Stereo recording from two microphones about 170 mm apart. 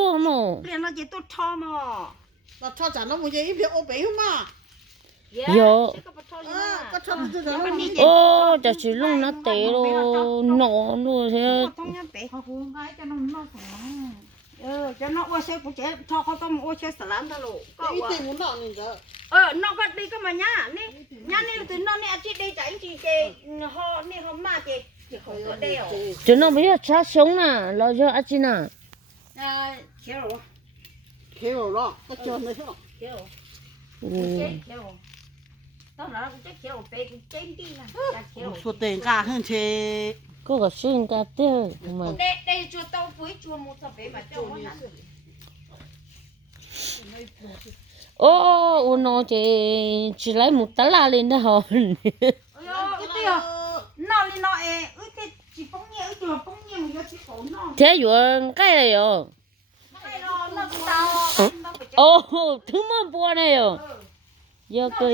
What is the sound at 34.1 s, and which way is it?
Speech, 15° right (ahead or behind).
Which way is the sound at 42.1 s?
40° left (ahead or behind).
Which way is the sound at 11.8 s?
5° right (ahead or behind).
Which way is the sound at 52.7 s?
30° left (ahead or behind).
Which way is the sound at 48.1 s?
35° right (ahead or behind).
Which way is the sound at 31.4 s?
30° right (ahead or behind).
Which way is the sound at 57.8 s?
35° right (ahead or behind).